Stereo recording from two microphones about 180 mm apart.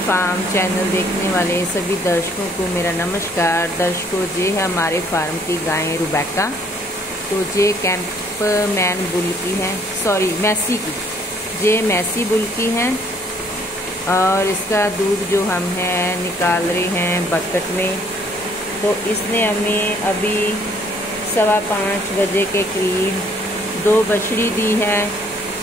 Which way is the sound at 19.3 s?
10° left (ahead or behind).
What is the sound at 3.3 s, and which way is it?
Speech, 15° left (ahead or behind).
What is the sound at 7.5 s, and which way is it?
Speech, 15° left (ahead or behind).